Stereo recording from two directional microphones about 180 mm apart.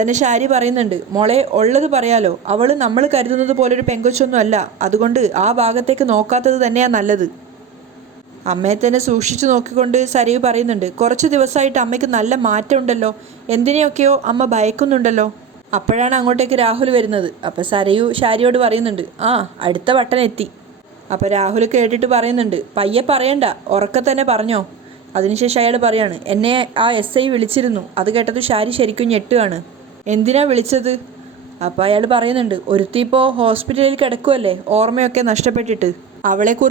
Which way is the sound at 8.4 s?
40° right (ahead or behind).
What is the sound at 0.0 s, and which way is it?
Speech, 40° right (ahead or behind).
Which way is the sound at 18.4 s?
30° right (ahead or behind).